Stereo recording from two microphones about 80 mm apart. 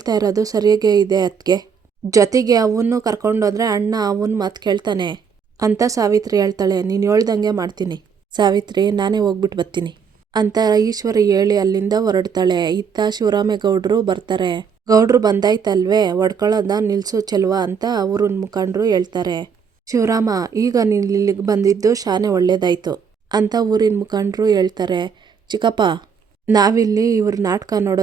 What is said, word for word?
ಹೇಳ್ತಾ ಇರೋದು ಸರಿಯಾಗೇ ಇದೆ ಅದಕ್ಕೆ. ಜೊತೆಗೆ ಅವನು ಕರ್ಕೊಂಡೋದ್ರೆ ಅಣ್ಣ ಅವನು ಮಾತು ಕೇಳ್ತಾನೆ ಅಂತ ಸಾವಿತ್ರಿ ಹೇಳ್ತಾಳೆ. ನೀನು ಹೇಳ್ದಂಗೆ ಮಾಡ್ತೀನಿ ಸಾವಿತ್ರಿ, ನಾನೇ ಹೋಗ್ಬಿಟ್ಟು ಬರ್ತೀನಿ ಅಂತ ಈಶ್ವರಿ ಹೇಳಿ ಅಲ್ಲಿಂದ ಹೊರಡ್ತಾಳೆ. ಇತ್ತ ಶಿವರಾಮೇಗೌಡರು ಬರ್ತಾರೆ. ಗೌಡ್ರು ಬಂದಾಯ್ತಲ್ವೇ, ಹೊಡ್ಕೊಳ್ಳೋದ ನಿಲ್ಸು ಚೆಲ್ವಾ ಅಂತ ಅವರು ಮುಖಂಡರು ಹೇಳ್ತಾರೆ. ಶಿವರಾಮ, ಈಗ ನೀನು ಇಲ್ಲಿಗೆ ಬಂದಿದ್ದು ಶಾನೆ ಒಳ್ಳೇದಾಯ್ತು ಅಂತ ಊರಿನ ಮುಖಂಡರು ಹೇಳ್ತಾರೆ. ಚಿಕ್ಕಪ್ಪ, ನಾವಿಲ್ಲಿ ಇವ್ರ ನಾಟಕ ನೋಡೋದು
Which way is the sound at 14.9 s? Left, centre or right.
Right.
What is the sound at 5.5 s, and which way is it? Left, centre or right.
A woman's voice, right.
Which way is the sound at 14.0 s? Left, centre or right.
Right.